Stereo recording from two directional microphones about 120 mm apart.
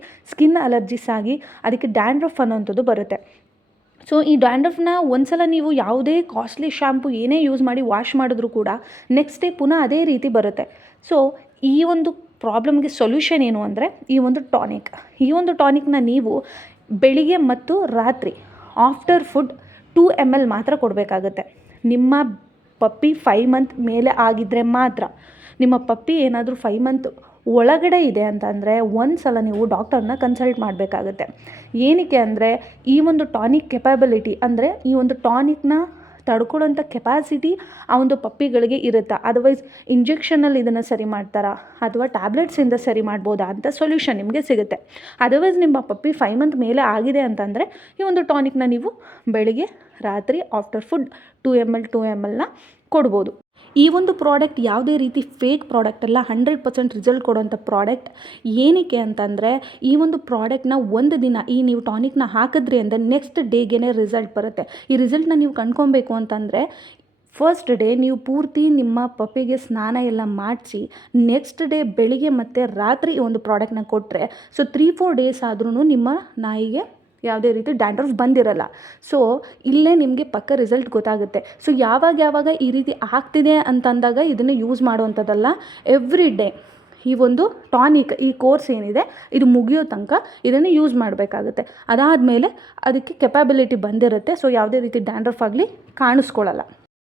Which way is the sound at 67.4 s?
20° right (ahead or behind).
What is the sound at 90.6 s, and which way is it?
Speech, 15° right (ahead or behind).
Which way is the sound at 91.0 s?
30° right (ahead or behind).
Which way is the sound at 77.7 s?
25° right (ahead or behind).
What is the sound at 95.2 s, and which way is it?
A woman's voice, 20° right (ahead or behind).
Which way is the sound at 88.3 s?
20° right (ahead or behind).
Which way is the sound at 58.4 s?
40° right (ahead or behind).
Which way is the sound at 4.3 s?
5° right (ahead or behind).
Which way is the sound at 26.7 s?
25° right (ahead or behind).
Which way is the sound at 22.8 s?
10° right (ahead or behind).